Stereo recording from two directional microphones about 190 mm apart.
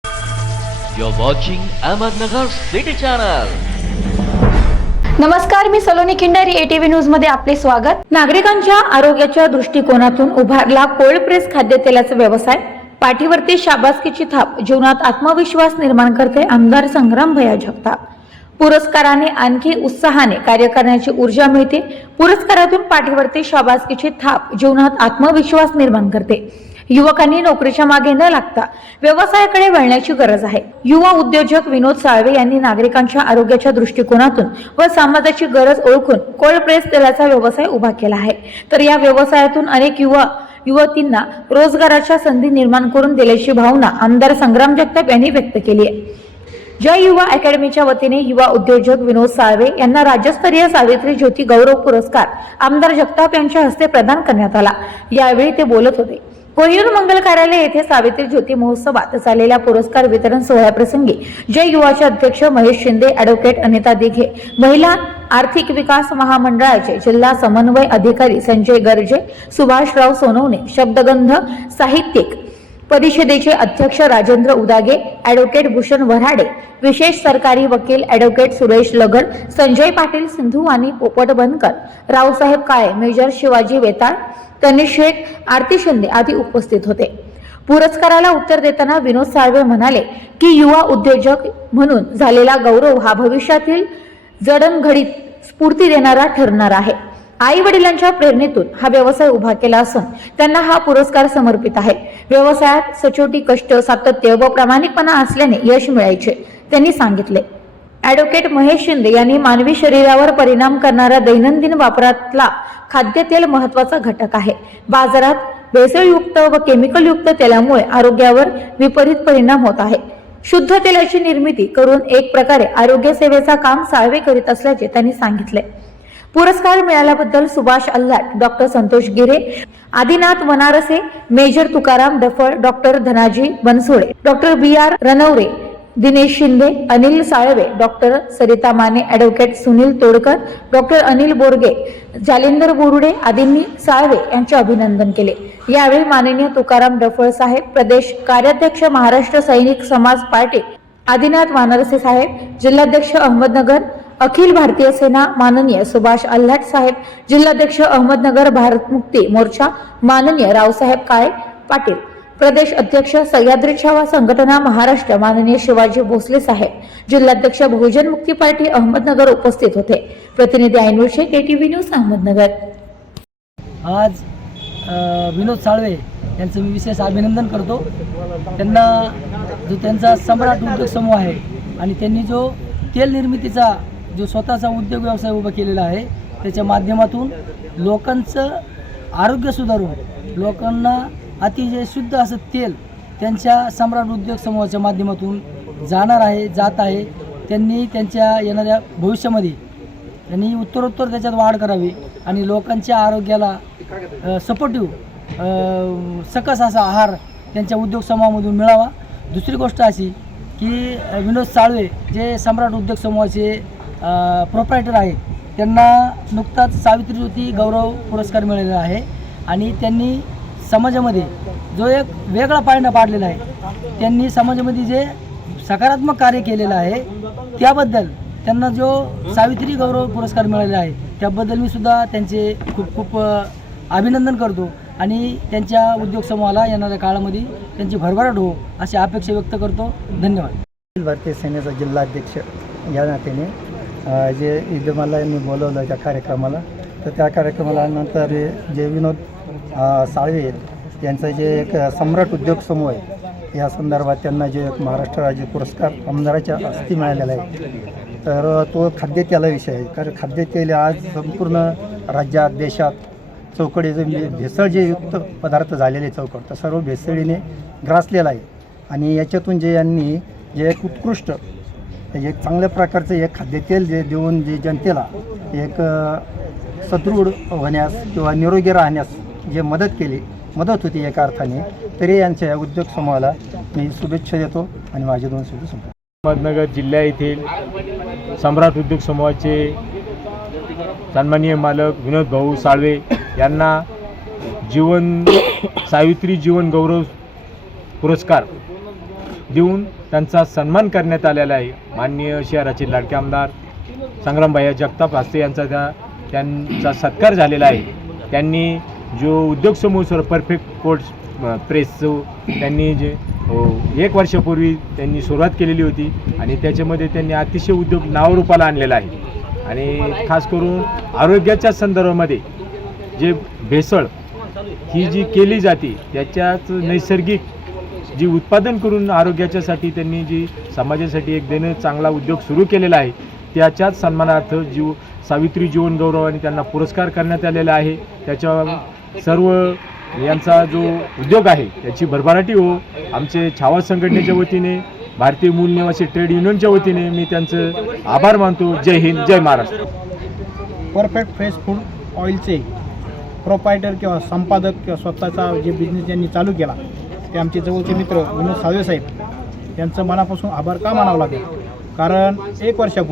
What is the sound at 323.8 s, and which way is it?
A man's voice, centre (ahead or behind).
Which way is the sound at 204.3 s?
10° right (ahead or behind).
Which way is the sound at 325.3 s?
5° left (ahead or behind).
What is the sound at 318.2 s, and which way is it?
A man's voice, centre (ahead or behind).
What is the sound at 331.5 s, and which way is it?
A man's voice, centre (ahead or behind).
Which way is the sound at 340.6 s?
5° right (ahead or behind).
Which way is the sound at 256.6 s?
30° right (ahead or behind).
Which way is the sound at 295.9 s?
Centre (ahead or behind).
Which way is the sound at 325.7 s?
10° right (ahead or behind).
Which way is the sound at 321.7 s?
Centre (ahead or behind).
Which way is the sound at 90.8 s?
10° left (ahead or behind).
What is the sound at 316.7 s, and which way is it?
A man's voice, 5° left (ahead or behind).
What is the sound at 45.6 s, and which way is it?
A woman's voice, 10° left (ahead or behind).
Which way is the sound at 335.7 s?
5° left (ahead or behind).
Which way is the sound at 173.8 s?
10° right (ahead or behind).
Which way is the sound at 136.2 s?
15° left (ahead or behind).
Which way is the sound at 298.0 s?
Centre (ahead or behind).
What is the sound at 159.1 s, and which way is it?
A woman's voice, 20° left (ahead or behind).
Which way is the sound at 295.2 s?
35° left (ahead or behind).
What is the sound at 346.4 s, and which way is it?
Speech, 5° left (ahead or behind).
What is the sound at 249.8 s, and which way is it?
Speech, 10° right (ahead or behind).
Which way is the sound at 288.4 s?
Centre (ahead or behind).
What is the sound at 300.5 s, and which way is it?
A man's voice, centre (ahead or behind).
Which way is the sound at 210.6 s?
40° right (ahead or behind).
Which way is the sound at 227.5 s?
15° right (ahead or behind).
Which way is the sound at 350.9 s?
10° right (ahead or behind).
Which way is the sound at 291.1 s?
5° right (ahead or behind).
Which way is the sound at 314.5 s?
Centre (ahead or behind).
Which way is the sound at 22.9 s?
5° left (ahead or behind).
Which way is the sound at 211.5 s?
10° right (ahead or behind).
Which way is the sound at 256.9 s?
10° right (ahead or behind).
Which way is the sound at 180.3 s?
10° right (ahead or behind).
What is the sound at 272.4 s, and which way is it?
Speech, 10° right (ahead or behind).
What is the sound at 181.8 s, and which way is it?
A woman's voice, 10° right (ahead or behind).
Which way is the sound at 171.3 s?
40° left (ahead or behind).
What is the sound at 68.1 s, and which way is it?
A man's voice, 15° left (ahead or behind).